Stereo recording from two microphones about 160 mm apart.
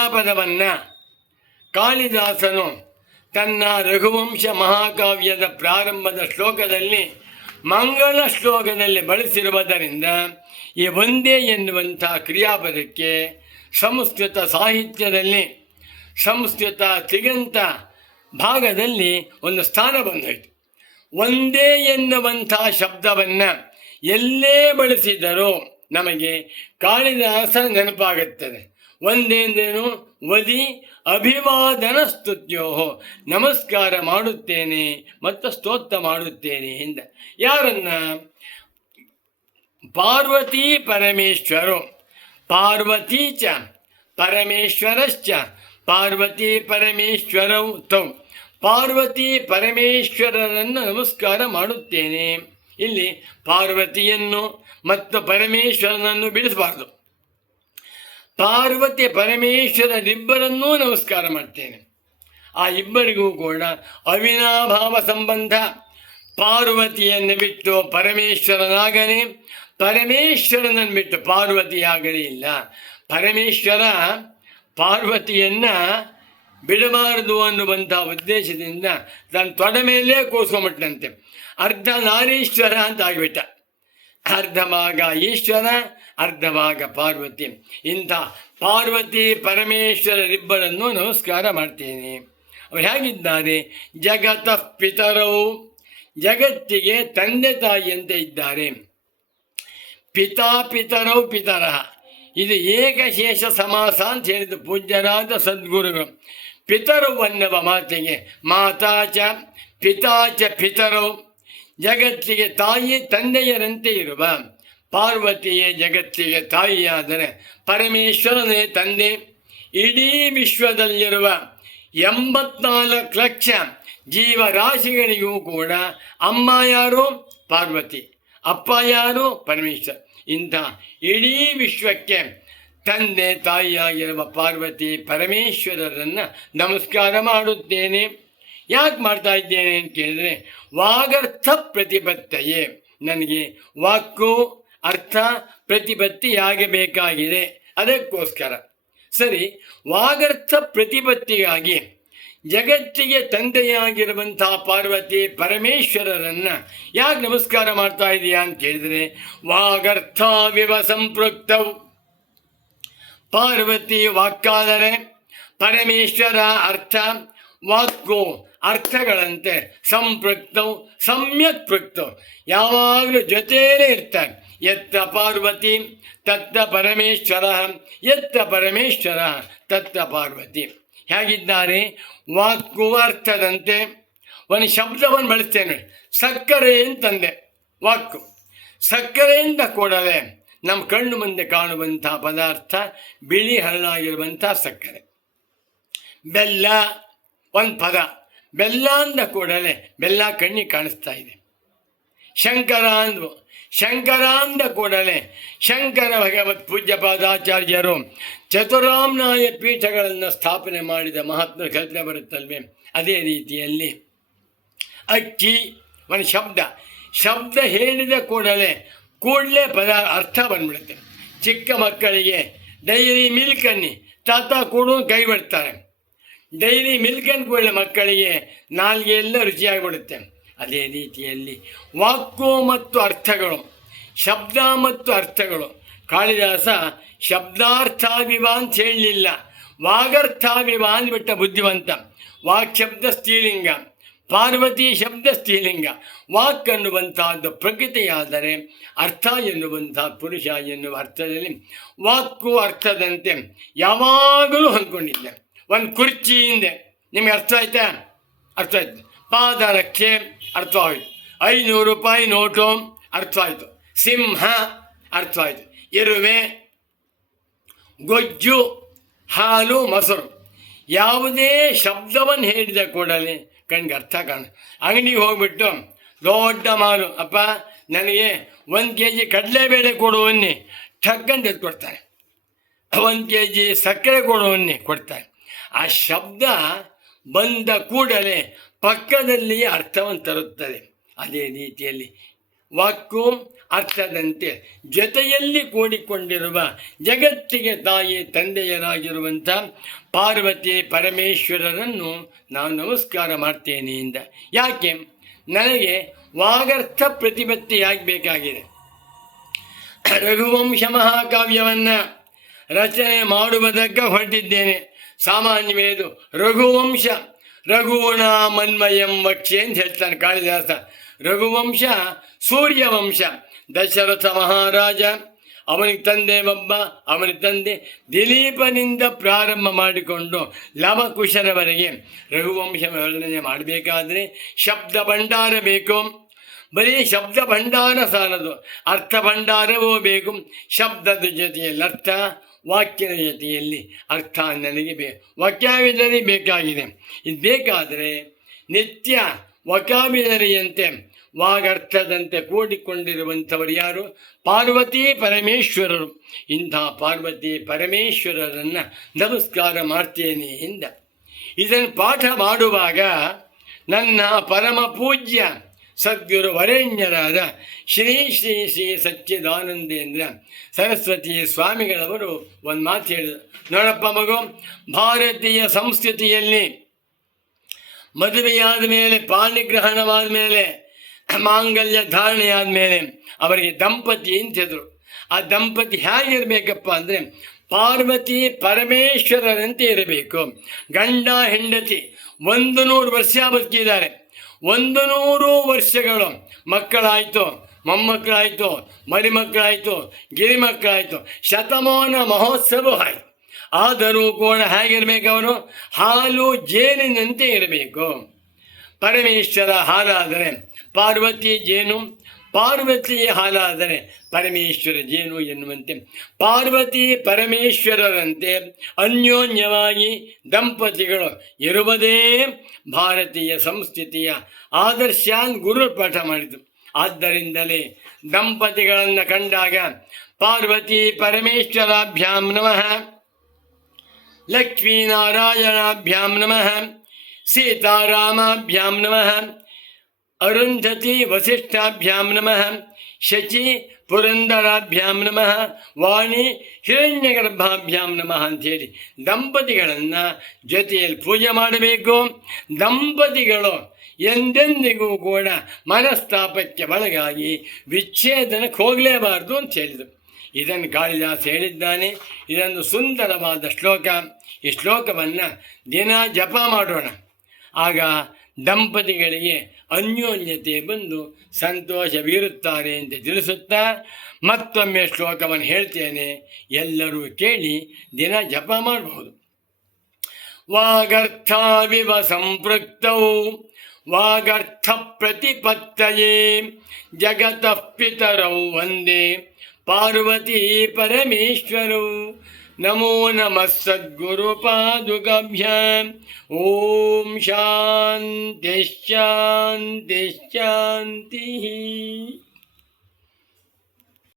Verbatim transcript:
ಪದವನ್ನ ಕಾಳಿದಾಸನು ತನ್ನ ರಘುವಂಶ ಮಹಾಕಾವ್ಯದ ಪ್ರಾರಂಭದ ಶ್ಲೋಕದಲ್ಲಿ ಮಂಗಳ ಶ್ಲೋಕದಲ್ಲಿ ಬಳಸಿರುವುದರಿಂದ ಈ ಒಂದೇ ಎನ್ನುವಂಥ ಕ್ರಿಯಾಪದಕ್ಕೆ ಸಂಸ್ಕೃತ ಸಾಹಿತ್ಯದಲ್ಲಿ ಸಂಸ್ಕೃತ ತಿಗಂತ ಭಾಗದಲ್ಲಿ ಒಂದು ಸ್ಥಾನ ಬಂದೋಯ್ತು. ಒಂದೇ ಎನ್ನುವಂಥ ಶಬ್ದವನ್ನು ಎಲ್ಲೇ ಬಳಸಿದರೂ ನಮಗೆ ಕಾಳಿದಾಸ ನೆನಪಾಗುತ್ತದೆ. ಒಂದೇಂದೇನು ವದಿ ಅಭಿವಾದನ ಸ್ತುತ್ಯೋ, ನಮಸ್ಕಾರ ಮಾಡುತ್ತೇನೆ ಮತ್ತು ಸ್ತೋತ್ರ ಮಾಡುತ್ತೇನೆ ಎಂದ. ಯಾರನ್ನ? ಪಾರ್ವತಿ ಪರಮೇಶ್ವರೋ, ಪಾರ್ವತಿ ಚ ಪರಮೇಶ್ವರಶ್ಚ ಪಾರ್ವತಿ ಪರಮೇಶ್ವರೌ ತೌ, ಪಾರ್ವತಿ ಪರಮೇಶ್ವರರನ್ನು ನಮಸ್ಕಾರ ಮಾಡುತ್ತೇನೆ. ಇಲ್ಲಿ ಪಾರ್ವತಿಯನ್ನು ಮತ್ತು ಪರಮೇಶ್ವರನನ್ನು ಬಿಡಿಸಬಾರ್ದು. ಪಾರ್ವತಿ ಪರಮೇಶ್ವರರಿಬ್ಬರನ್ನೂ ನಮಸ್ಕಾರ ಮಾಡ್ತೇನೆ. ಆ ಇಬ್ಬರಿಗೂ ಕೂಡ ಅವಿನಾಭಾವ ಸಂಬಂಧ. ಪಾರ್ವತಿಯನ್ನು ಬಿಟ್ಟು ಪರಮೇಶ್ವರನಾಗಲಿ, ಪರಮೇಶ್ವರನನ್ನು ಬಿಟ್ಟು ಪಾರ್ವತಿಯಾಗಲಿ ಇಲ್ಲ. ಪರಮೇಶ್ವರ ಪಾರ್ವತಿಯನ್ನು ಬಿಡಬಾರದು ಅನ್ನುವಂಥ ಉದ್ದೇಶದಿಂದ ತನ್ನ ತೊಡೆ ಮೇಲೆ ಕೂರಿಸ್ಕೊಂಬಿಟ್ಟಂತೆ. ಅರ್ಧ ನಾರೀಶ್ವರ ಅಂತ ಆಗಿಬಿಟ್ಟ. ಅರ್ಧ ಭಾಗ ಈಶ್ವರ, ಅರ್ಧ ಭಾಗ ಪಾರ್ವತಿ. ಇಂಥ ಪಾರ್ವತಿ ಪರಮೇಶ್ವರರಿಬ್ಬರನ್ನು ನಮಸ್ಕಾರ ಮಾಡ್ತೇನೆ. ಅವರು ಹೇಗಿದ್ದಾರೆ? ಜಗತಃ ಪಿತರೌ, ಜಗತ್ತಿಗೆ ತಂದೆ ತಾಯಿಯಂತೆ ಇದ್ದಾರೆ. ಪಿತಾ ಪಿತರೌ ಪಿತರಃ, ಇದು ಏಕಶೇಷ ಸಮಾಸ ಅಂತ ಹೇಳಿದ್ದು ಪೂಜ್ಯರಾದ ಸದ್ಗುರುಗಳು. ಪಿತರು ಅನ್ನುವ ಮಾತಿಗೆ ಮಾತಾಚ ಪಿತಾಚ ಪಿತರೌ, ಜಗತ್ತಿಗೆ ತಾಯಿ ತಂದೆಯರಂತೆ ಇರುವ ಪಾರ್ವತಿಯೇ ಜಗತ್ತಿಗೆ ತಾಯಿಯಾದರೆ ಪರಮೇಶ್ವರನೇ ತಂದೆ. ಇಡೀ ವಿಶ್ವದಲ್ಲಿರುವ ಎಂಬತ್ನಾಲ್ಕು ಲಕ್ಷ ಜೀವರಾಶಿಗಳಿಗೂ ಕೂಡ ಅಮ್ಮ ಯಾರು? ಪಾರ್ವತಿ. ಅಪ್ಪ ಯಾರು? ಪರಮೇಶ್ವರ. ಇಂಥ ಇಡೀ ವಿಶ್ವಕ್ಕೆ ತಂದೆ ತಾಯಿಯಾಗಿರುವ ಪಾರ್ವತಿ ಪರಮೇಶ್ವರರನ್ನು ನಮಸ್ಕಾರ ಮಾಡುತ್ತೇನೆ. ಯಾಕೆ ಮಾಡ್ತಾ ಇದ್ದೇನೆ ಅಂತ ಕೇಳಿದರೆ, ವಾಗರ್ಥ ಪ್ರತಿಪತ್ತಯೇ, ನನಗೆ ವಾಕು ಅರ್ಥ ಪ್ರತಿಪತ್ತಿಯಾಗಬೇಕಾಗಿದೆ, ಅದಕ್ಕೋಸ್ಕರ. ಸರಿ, ವಾಗರ್ಥ ಪ್ರತಿಪತ್ತಿಗಾಗಿ ಜಗತ್ತಿಗೆ ತಂದೆಯಾಗಿರುವಂಥ ಪಾರ್ವತಿ ಪರಮೇಶ್ವರರನ್ನು ಯಾಕೆ ನಮಸ್ಕಾರ ಮಾಡ್ತಾ ಇದೆಯಾ ಅಂತ ಕೇಳಿದರೆ, ವಾಗರ್ಥವಿವ ಸಂಪೃಕ್ತವು, ಪಾರ್ವತಿ ವಾಕ್ಕಾದರೆ ಪರಮೇಶ್ವರ ಅರ್ಥ. ವಾಕ್ಕು ಅರ್ಥಗಳಂತೆ ಸಂಪೃಕ್ತವು ಸಮ್ಯಕ್ ಪೃಕ್ತವು, ಯಾವಾಗಲೂ ಜೊತೆಯಲ್ಲೇ ಇರ್ತಾರೆ. ಎತ್ತ ಪಾರ್ವತಿ ತತ್ತ ಪರಮೇಶ್ವರ, ಎತ್ತ ಪರಮೇಶ್ವರ ತತ್ತ ಪಾರ್ವತಿ. ಹೇಗಿದ್ದಾರೆ? ವಾಕ್ಕು ಅರ್ಥದಂತೆ. ಒಂದು ಶಬ್ದವನ್ನು ಬಳಸ್ತೇನೆ, ಸಕ್ಕರೆ ಅಂತಂದೆ. ವಾಕ್ಕು ಸಕ್ಕರೆಯಿಂದ ಕೂಡಲೇ ನಮ್ಮ ಕಣ್ಣು ಮುಂದೆ ಕಾಣುವಂಥ ಪದಾರ್ಥ ಬಿಳಿ ಹರಳಾಗಿರುವಂಥ ಸಕ್ಕರೆ. ಬೆಲ್ಲ ಒಂದು ಪದ, ಬೆಲ್ಲ ಅಂದ ಕೂಡಲೇ ಬೆಲ್ಲ ಕಣ್ಣಿಗೆ ಕಾಣಿಸ್ತಾ ಇದೆ. ಶಂಕರ ಅಂದು, ಶಂಕರ ಅಂದ ಕೂಡಲೇ ಶಂಕರ ಭಗವತ್ ಪೂಜ್ಯ ಪಾದಾಚಾರ್ಯರು ಚತುರಾಮ್ನಾಯ ಪೀಠಗಳನ್ನು ಸ್ಥಾಪನೆ ಮಾಡಿದ ಮಹಾತ್ಮ ಕಲ್ಪನೆ ಬರುತ್ತಲ್ವೇ, ಅದೇ ರೀತಿಯಲ್ಲಿ ಅಕ್ಕಿ ಒಂದು ಶಬ್ದ, ಶಬ್ದ ಹೇಳಿದ ಕೂಡಲೇ ಕೂಡಲೇ ಪದ ಅರ್ಥ ಬಂದ್ಬಿಡುತ್ತೆ. ಚಿಕ್ಕ ಮಕ್ಕಳಿಗೆ ಡೈರಿ ಮಿಲ್ಕನ್ನಿ ತಾತ ಕೂಡು ಕೈ ಬಿಡ್ತಾರೆ. ಡೈರಿ ಮಿಲ್ಕನ್ನು ಕೂಡಲೇ ಮಕ್ಕಳಿಗೆ ನಾಲ್ಗೆ ಎಲ್ಲ ರುಚಿಯಾಗಿಬಿಡುತ್ತೆ. ಅದೇ ರೀತಿಯಲ್ಲಿ ವಾಕ್ಕು ಮತ್ತು ಅರ್ಥಗಳು, ಶಬ್ದ ಮತ್ತು ಅರ್ಥಗಳು. ಕಾಳಿದಾಸ ಶಬ್ದಾರ್ಥಾವಿವ ಅಂತ ಹೇಳಲಿಲ್ಲ, ವಾಗರ್ಥಾವಿವ ಅಂದ್ಬಿಟ್ಟ ಬುದ್ಧಿವಂತ. ವಾಕ್ ಶಬ್ದ ಸ್ತ್ರೀಲಿಂಗ, ಪಾರ್ವತಿ ಶಬ್ದ ಸ್ತ್ರೀಲಿಂಗ. ವಾಕ್ ಅನ್ನುವಂಥದ್ದು ಪ್ರಕೃತಿಯಾದರೆ ಅರ್ಥ ಎನ್ನುವಂಥ ಪುರುಷ ಎನ್ನುವ ಅರ್ಥದಲ್ಲಿ ವಾಕ್ಕು ಅರ್ಥದಂತೆ ಯಾವಾಗಲೂ ಹೊಂದ್ಕೊಂಡಿದ್ದೆ. ಒಂದು ಕುರ್ಚಿ ಹಿಂದೆ ನಿಮಗೆ ಅರ್ಥ ಆಯ್ತಾ? ಅರ್ಥ ಆಯ್ತು. ಪಾದರಕ್ಷೆ ಅರ್ಥ ಆಯಿತು. ಐನೂರು ರೂಪಾಯಿ ನೋಟು ಅರ್ಥ ಆಯಿತು. ಸಿಂಹ ಅರ್ಥ ಆಯಿತು. ಇರುವೆ ಗೊಜ್ಜು, ಹಾಲು, ಮೊಸರು. ಯಾವುದೇ ಶಬ್ದವನ್ನು ಹೇಳಿದ ಕೂಡಲೇ ಕಣ್ಗೆ ಅರ್ಥ ಕಾಣ. ಅಂಗಡಿಗೆ ಹೋಗ್ಬಿಟ್ಟು ದೊಡ್ಡ ಮಾಲು, ಅಪ್ಪ ನನಗೆ ಒಂದು ಕೆ ಜಿ ಕಡಲೆಬೇಳೆ ಕೊಡುವನ್ನೇ ಠಕ್ಕಂತ ಕೊಡ್ತಾರೆ. ಒಂದು ಕೆ ಜಿ ಸಕ್ಕರೆ ಕೊಡುವನ್ನೇ ಕೊಡ್ತಾರೆ. ಆ ಶಬ್ದ ಬಂದ ಕೂಡಲೇ ಪಕ್ಕದಲ್ಲಿಯೇ ಅರ್ಥವನ್ನು ತರುತ್ತದೆ. ಅದೇ ರೀತಿಯಲ್ಲಿ ವಾಕ್ಕು ಅರ್ಥದಂತೆ ಜೊತೆಯಲ್ಲಿ ಕೂಡಿಕೊಂಡಿರುವ ಜಗತ್ತಿಗೆ ತಾಯಿ ತಂದೆಯರಾಗಿರುವಂಥ ಪಾರ್ವತಿ ಪರಮೇಶ್ವರರನ್ನು ನಾನು ನಮಸ್ಕಾರ ಮಾಡ್ತೇನೆ ಎಂದ. ಯಾಕೆ? ನನಗೆ ವಾಗರ್ಥ ಪ್ರತಿಪತ್ತಿಯಾಗಬೇಕಾಗಿದೆ. ರಘುವಂಶ ಮಹಾಕಾವ್ಯವನ್ನು ರಚನೆ ಮಾಡುವುದಕ್ಕೆ ಹೊರಟಿದ್ದೇನೆ. ಸಾಮಾನ್ಯವೇದು ರಘುವಂಶ ರಘುಣ ಮನ್ಮಯಂ ವಕ್ಷೆ ಅಂತ ಹೇಳ್ತಾನೆ ಕಾಳಿದಾಸ. ರಘುವಂಶ ಸೂರ್ಯವಂಶ. ದಶರಥ ಮಹಾರಾಜ, ಅವನಿಗೆ ತಂದೆ ಒಬ್ಬ, ಅವನಿಗೆ ತಂದೆ ದಿಲೀಪನಿಂದ ಪ್ರಾರಂಭ ಮಾಡಿಕೊಂಡು ಲವಕುಶರವರೆಗೆ ರಘುವಂಶ ವರ್ಣನೆ ಮಾಡಬೇಕಾದ್ರೆ ಶಬ್ದ ಭಂಡಾರ ಬೇಕು. ಬರೀ ಶಬ್ದ ಭಂಡಾರ ಸಾಲದು, ಅರ್ಥ ಭಂಡಾರವೂ ಬೇಕು. ಶಬ್ದದ ಜೊತೆಯಲ್ಲಿ ಅರ್ಥ, ವಾಕ್ಯದ ಜೊತೆಯಲ್ಲಿ ಅರ್ಥ ನನಗೆ ಬೇಕು. ವಕ್ಯಾಬಿಲರಿ ಬೇಕಾಗಿದೆ. ಇದು ಬೇಕಾದರೆ ನಿತ್ಯ ವಕ್ಯಾಬಿಲರಿಯಂತೆ ವಾಗರ್ಥದಂತೆ ಕೂಡಿಕೊಂಡಿರುವಂಥವರು ಯಾರು? ಪಾರ್ವತಿ ಪರಮೇಶ್ವರರು. ಇಂಥ ಪಾರ್ವತಿ ಪರಮೇಶ್ವರರನ್ನು ನಮಸ್ಕಾರ ಮಾಡ್ತೇನೆ ಎಂದ. ಇದನ್ನು ಪಾಠ ಮಾಡುವಾಗ ನನ್ನ ಪರಮ ಪೂಜ್ಯ ಸದ್ಗುರು ವರೇಣ್ಯರಾದ ಶ್ರೀ ಶ್ರೀ ಶ್ರೀ ಸಚ್ಚಿದಾನಂದೇಂದ್ರ ಸರಸ್ವತಿ ಸ್ವಾಮಿಗಳವರು ಒಂದು ಮಾತು ಹೇಳಿದರು. ನೋಡಪ್ಪ ಮಗು, ಭಾರತೀಯ ಸಂಸ್ಕೃತಿಯಲ್ಲಿ ಮದುವೆಯಾದ ಮೇಲೆ, ಪಾಣಿಗ್ರಹಣವಾದ ಮೇಲೆ, ಮಾಂಗಲ್ಯ ಧಾರಣೆಯಾದ ಮೇಲೆ ಅವರಿಗೆ ದಂಪತಿ ಅಂತಿದ್ರು. ಆ ದಂಪತಿ ಹೇಗಿರಬೇಕಪ್ಪ ಅಂದರೆ ಪಾರ್ವತಿ ಪರಮೇಶ್ವರರಂತೆ ಇರಬೇಕು. ಗಂಡ ಹೆಂಡತಿ ಒಂದು ನೂರು ವರ್ಷ ಬದುಕಿದ್ದಾರೆ. ಒಂದು ನೂರು ವರ್ಷಗಳು ಮಕ್ಕಳಾಯಿತು, ಮೊಮ್ಮಕ್ಕಳಾಯಿತು, ಮರಿಮಕ್ಕಳಾಯಿತು, ಗಿರಿಮಕ್ಕಳಾಯಿತು, ಶತಮಾನ ಮಹೋತ್ಸವ ಆಯಿತು. ಆದರೂ ಕೂಡ ಹೇಗಿರಬೇಕು? ಅವರು ಹಾಲು ಜೇನಿನಂತೆ ಇರಬೇಕು. ಪರಮೇಶ್ವರ ಹಾಲಾದರೆ ಪಾರ್ವತಿ ಜೇನು, ಪಾರ್ವತಿ ಹಾಲಾದರೆ ಪರಮೇಶ್ವರ ಜೇನು ಎನ್ನುವಂತೆ ಪಾರ್ವತಿ ಪರಮೇಶ್ವರರಂತೆ ಅನ್ಯೋನ್ಯವಾಗಿ ದಂಪತಿಗಳು ಇರುವುದೇ ಭಾರತೀಯ ಸಂಸ್ಕೃತಿಯ ಆದರ್ಶ ಗುರು ಪಾಠ ಮಾಡಿತು. ಆದ್ದರಿಂದಲೇ ದಂಪತಿಗಳನ್ನು ಕಂಡಾಗ ಪಾರ್ವತಿ ಪರಮೇಶ್ವರಾಭ್ಯಾಂ ನಮಃ, ಲಕ್ಷ್ಮೀನಾರಾಯಣಾಭ್ಯಾಂ ನಮಃ, ಸೀತಾರಾಮಾಭ್ಯಾಂ ನಮಃ, ಅರುಂಧತಿ ವಸಿಷ್ಠಾಭ್ಯಾಂ ನಮಃ, ಶಚಿ ಪುರಂದರಾಭ್ಯಾಂ ನಮಃ, ವಾಣಿ ಹಿರಣ್ಯಗರ್ಭಾಭ್ಯಾಂ ನಮಃ ಅಂಥೇಳಿ ದಂಪತಿಗಳನ್ನು ಜೊತೆಯಲ್ಲಿ ಪೂಜೆ ಮಾಡಬೇಕು. ದಂಪತಿಗಳು ಎಂದೆಂದಿಗೂ ಕೂಡ ಮನಸ್ತಾಪಕ್ಕೆ ಒಳಗಾಗಿ ವಿಚ್ಛೇದನಕ್ಕೆ ಹೋಗಲೇಬಾರ್ದು ಅಂತ ಹೇಳಿದರು. ಇದನ್ನು ಕಾಳಿದಾಸ ಹೇಳಿದ್ದಾನೆ. ಇದೊಂದು ಸುಂದರವಾದ ಶ್ಲೋಕ. ಈ ಶ್ಲೋಕವನ್ನು ದಿನ ಜಪ ಮಾಡೋಣ. ಆಗ ದಂಪತಿಗಳಿಗೆ ಅನ್ಯೋನ್ಯತೆ ಬಂದು ಸಂತೋಷವಿರುತ್ತಾರೆ ಅಂತ ತಿಳಿಸುತ್ತಾ ಮತ್ತೊಮ್ಮೆ ಶ್ಲೋಕವನ್ನು ಹೇಳ್ತೇನೆ. ಎಲ್ಲರೂ ಕೇಳಿ ದಿನ ಜಪ ಮಾಡಬಹುದು. ವಾಗರ್ಥಾವಿವ ಸಂಪೃಕ್ತೌ ವಾಗರ್ಥ ಪ್ರತಿಪತ್ತಯೇ ಜಗತಃ ಪಿತರೌ ವಂದೇ ಪಾರ್ವತಿ ಪರಮೇಶ್ವರೌ. ನಮೋ ನಮಃ ಸದ್ಗುರು ಪಾದುಕಾಭ್ಯಾಂ. ಓಂ ಶಾಂತಿ ಶಾಂತಿ ಶಾಂತಿ.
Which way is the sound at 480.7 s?
15° left (ahead or behind).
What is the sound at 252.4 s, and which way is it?
A man's voice, 15° left (ahead or behind).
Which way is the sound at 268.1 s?
20° left (ahead or behind).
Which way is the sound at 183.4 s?
20° left (ahead or behind).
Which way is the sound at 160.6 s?
20° left (ahead or behind).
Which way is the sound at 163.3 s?
15° left (ahead or behind).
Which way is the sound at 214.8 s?
15° left (ahead or behind).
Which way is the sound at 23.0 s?
15° left (ahead or behind).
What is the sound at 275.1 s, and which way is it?
A man's voice, 15° left (ahead or behind).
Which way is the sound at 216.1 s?
15° left (ahead or behind).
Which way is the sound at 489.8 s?
15° left (ahead or behind).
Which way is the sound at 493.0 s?
20° left (ahead or behind).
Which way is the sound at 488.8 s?
20° left (ahead or behind).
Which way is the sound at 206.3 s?
20° left (ahead or behind).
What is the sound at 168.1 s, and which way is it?
Speech, 15° left (ahead or behind).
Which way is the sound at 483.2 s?
Centre (ahead or behind).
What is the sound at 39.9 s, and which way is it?
A man's voice, 10° left (ahead or behind).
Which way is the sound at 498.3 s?
20° left (ahead or behind).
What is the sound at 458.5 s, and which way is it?
Speech, 15° left (ahead or behind).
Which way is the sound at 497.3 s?
20° left (ahead or behind).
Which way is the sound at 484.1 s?
15° left (ahead or behind).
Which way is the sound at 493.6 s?
15° left (ahead or behind).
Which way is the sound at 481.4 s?
20° left (ahead or behind).